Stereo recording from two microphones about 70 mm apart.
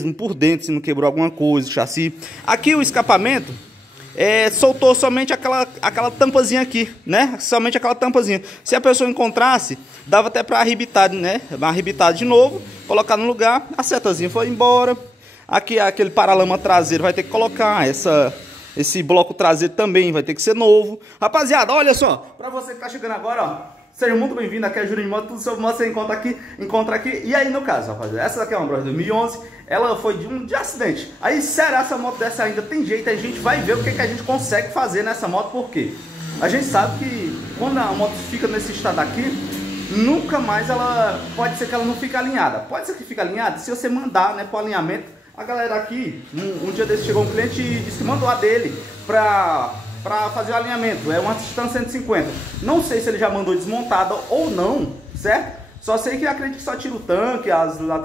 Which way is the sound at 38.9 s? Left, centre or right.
Right.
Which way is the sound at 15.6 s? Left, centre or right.
Right.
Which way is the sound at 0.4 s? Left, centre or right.
Right.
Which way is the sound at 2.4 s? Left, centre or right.
Centre.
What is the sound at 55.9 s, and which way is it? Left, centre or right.
Speech, centre.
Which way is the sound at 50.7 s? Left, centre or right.
Centre.